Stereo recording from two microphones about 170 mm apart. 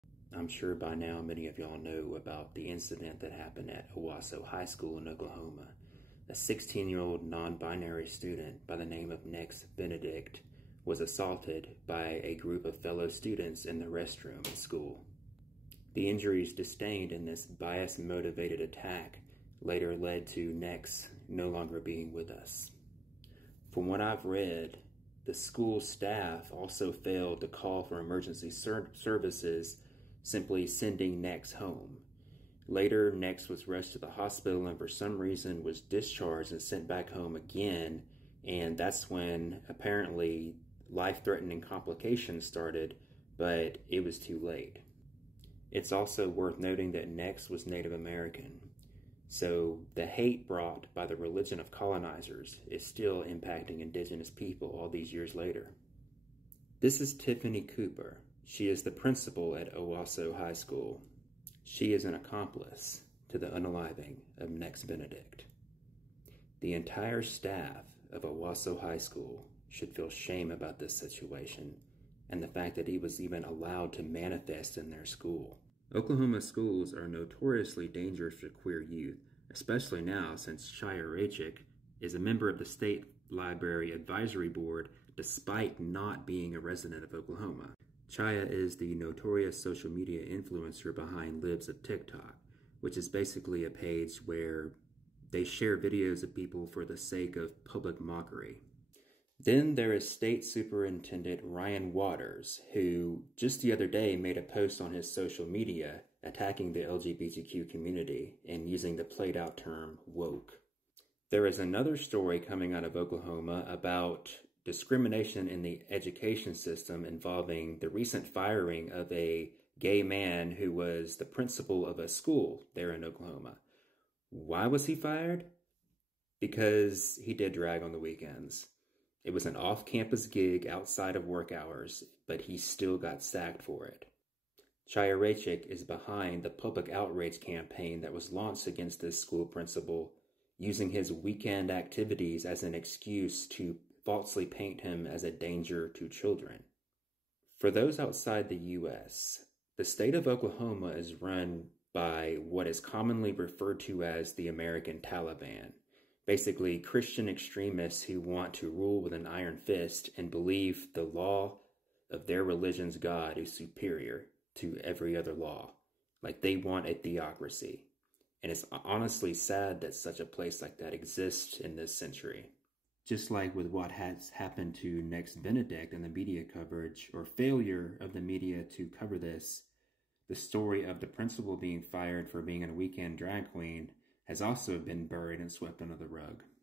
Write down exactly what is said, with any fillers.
I'm sure by now many of y'all know about the incident that happened at Owasso High School in Oklahoma. A sixteen-year-old non-binary student by the name of Nex Benedict was assaulted by a group of fellow students in the restroom at school. The injuries sustained in this bias-motivated attack later led to Nex no longer being with us. From what I've read, the school staff also failed to call for emergency ser- services, simply sending Nex home. Later, Nex was rushed to the hospital and for some reason was discharged and sent back home again, and that's when apparently life-threatening complications started, but it was too late. It's also worth noting that Nex was Native American, so the hate brought by the religion of colonizers is still impacting indigenous people all these years later. This is Tiffany Cooper. She is the principal at Owasso High School. She is an accomplice to the unaliving of Nex Benedict. The entire staff of Owasso High School should feel shame about this situation and the fact that he was even allowed to manifest in their school. Oklahoma schools are notoriously dangerous for queer youth, especially now since Chaya Raichik is a member of the State Library Advisory Board despite not being a resident of Oklahoma. Chaya is the notorious social media influencer behind Libs of TikTok, which is basically a page where they share videos of people for the sake of public mockery. Then there is State Superintendent Ryan Waters, who just the other day made a post on his social media attacking the L G B T Q community and using the played-out term woke. There is another story coming out of Oklahoma about discrimination in the education system involving the recent firing of a gay man who was the principal of a school there in Oklahoma. Why was he fired? Because he did drag on the weekends. It was an off-campus gig outside of work hours, but he still got sacked for it. Chaya Raichik is behind the public outrage campaign that was launched against this school principal, using his weekend activities as an excuse to falsely paint him as a danger to children. For those outside the U S, the state of Oklahoma is run by what is commonly referred to as the American Taliban, basically Christian extremists who want to rule with an iron fist and believe the law of their religion's God is superior to every other law. Like they want a theocracy. And it's honestly sad that such a place like that exists in this century. Just like with what has happened to Nex Benedict and the media coverage, or failure of the media to cover this, the story of the principal being fired for being a weekend drag queen has also been buried and swept under the rug.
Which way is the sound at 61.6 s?
10° left (ahead or behind).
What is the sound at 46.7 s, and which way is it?
Speech, 15° left (ahead or behind).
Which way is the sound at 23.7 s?
15° left (ahead or behind).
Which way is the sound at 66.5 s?
10° left (ahead or behind).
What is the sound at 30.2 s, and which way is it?
Speech, 15° left (ahead or behind).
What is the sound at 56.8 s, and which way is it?
Speech, 10° left (ahead or behind).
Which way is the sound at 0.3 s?
15° left (ahead or behind).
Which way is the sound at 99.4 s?
10° left (ahead or behind).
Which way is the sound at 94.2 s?
5° right (ahead or behind).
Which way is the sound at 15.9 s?
10° left (ahead or behind).